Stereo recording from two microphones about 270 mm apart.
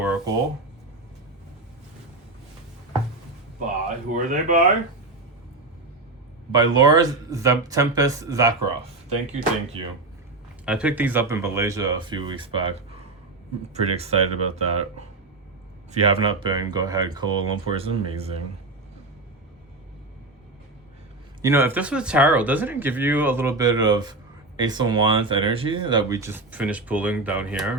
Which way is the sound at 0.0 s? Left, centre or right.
Centre.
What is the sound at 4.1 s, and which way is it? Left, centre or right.
Speech, right.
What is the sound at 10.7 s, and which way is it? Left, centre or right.
Speech, centre.